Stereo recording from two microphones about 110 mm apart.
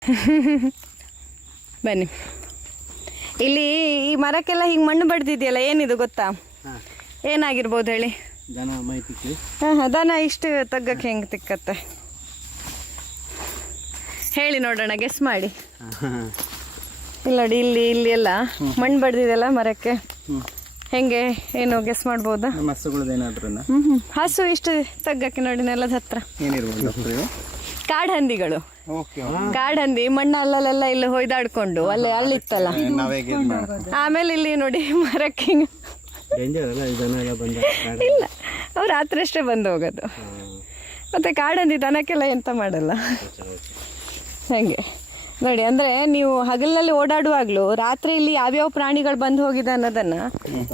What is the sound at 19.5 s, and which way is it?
Speech, 5° right (ahead or behind).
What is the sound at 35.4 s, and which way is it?
Speech, 30° left (ahead or behind).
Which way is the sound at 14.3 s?
Centre (ahead or behind).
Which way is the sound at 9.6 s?
35° left (ahead or behind).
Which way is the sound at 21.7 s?
20° left (ahead or behind).